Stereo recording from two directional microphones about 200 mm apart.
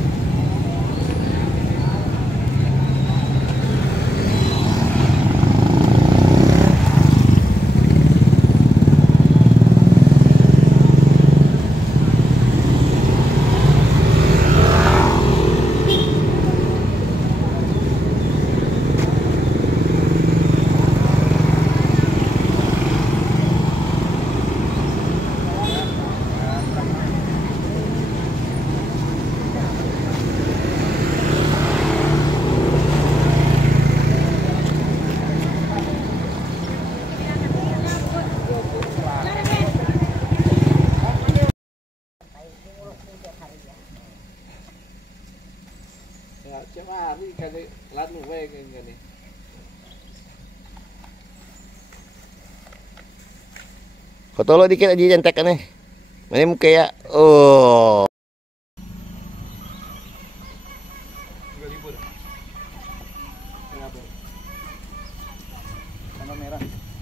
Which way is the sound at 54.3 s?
5° right (ahead or behind).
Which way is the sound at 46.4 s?
40° left (ahead or behind).